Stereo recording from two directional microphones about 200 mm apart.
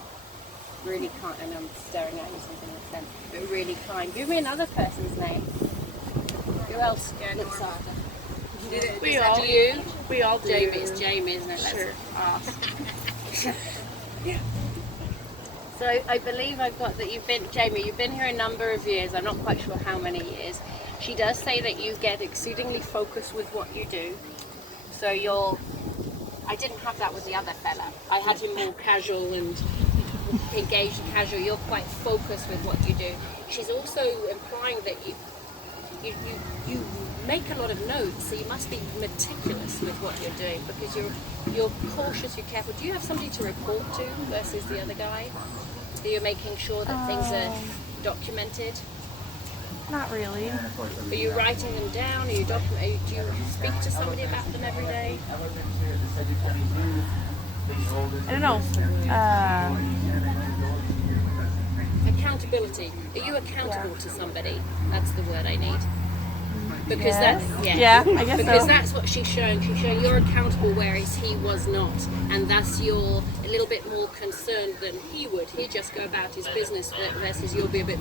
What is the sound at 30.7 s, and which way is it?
Speech, 50° left (ahead or behind).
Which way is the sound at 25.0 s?
10° left (ahead or behind).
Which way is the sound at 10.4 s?
50° left (ahead or behind).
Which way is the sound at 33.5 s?
50° left (ahead or behind).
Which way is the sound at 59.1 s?
10° right (ahead or behind).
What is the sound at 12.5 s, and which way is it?
Duck, 40° left (ahead or behind).